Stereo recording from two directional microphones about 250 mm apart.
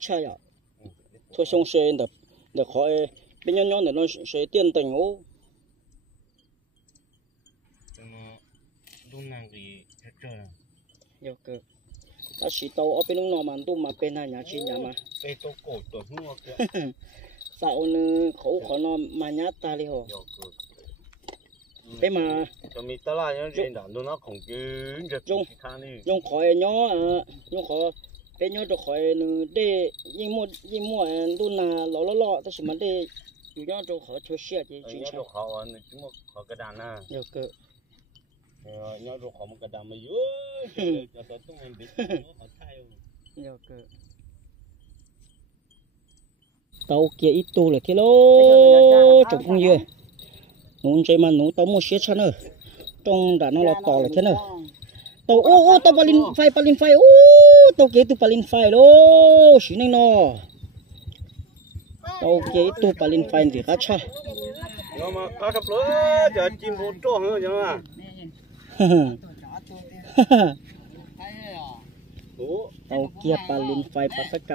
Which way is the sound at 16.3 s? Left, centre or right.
Right.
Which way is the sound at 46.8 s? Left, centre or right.
Right.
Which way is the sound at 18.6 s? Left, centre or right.
Right.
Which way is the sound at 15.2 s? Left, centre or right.
Left.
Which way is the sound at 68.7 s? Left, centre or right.
Right.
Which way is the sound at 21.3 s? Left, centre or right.
Centre.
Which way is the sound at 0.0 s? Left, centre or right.
Right.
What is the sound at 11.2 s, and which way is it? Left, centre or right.
Speech, right.